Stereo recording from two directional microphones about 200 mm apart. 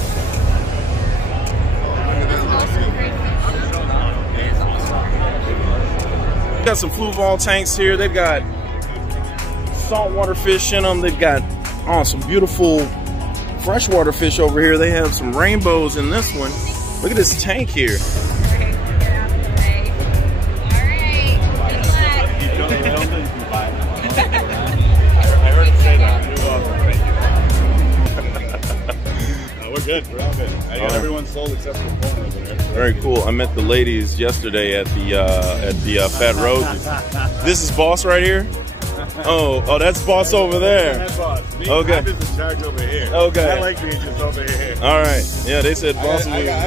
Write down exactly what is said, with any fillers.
Got some Fluval tanks here. They've got saltwater fish in them. They've got oh, some beautiful freshwater fish over here. They have some rainbows in this one. Look at this tank here. Good. We're all good. I got everyone sold except for the phone over there. Very cool. I met the ladies yesterday at the uh, at the uh, Fat Roses. This is Boss right here. Oh, oh, that's Boss over there. That's Boss. Me, okay. I'm just in charge over here. Okay. I like being just over here. All right. Yeah, they said Boss. I, I,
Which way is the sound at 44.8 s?
Centre (ahead or behind).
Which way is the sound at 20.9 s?
60° left (ahead or behind).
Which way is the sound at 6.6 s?
5° left (ahead or behind).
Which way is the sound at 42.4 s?
20° left (ahead or behind).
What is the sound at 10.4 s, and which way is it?
Speech, 5° left (ahead or behind).